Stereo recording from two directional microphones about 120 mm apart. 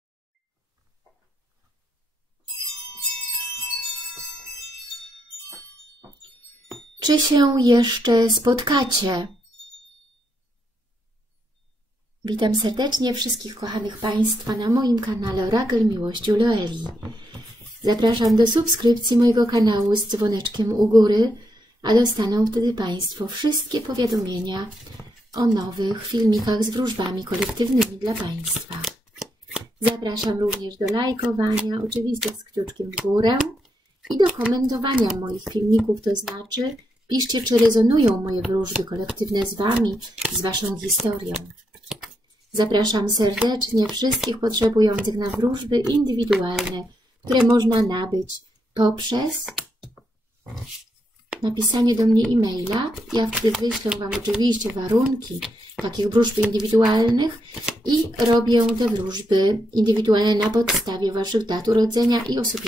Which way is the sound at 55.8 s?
40° right (ahead or behind).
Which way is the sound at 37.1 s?
35° right (ahead or behind).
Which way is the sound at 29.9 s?
35° right (ahead or behind).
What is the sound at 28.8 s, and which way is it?
Shuffling cards, 5° right (ahead or behind).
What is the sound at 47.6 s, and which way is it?
Speech, 35° right (ahead or behind).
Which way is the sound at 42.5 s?
35° right (ahead or behind).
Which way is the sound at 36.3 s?
Centre (ahead or behind).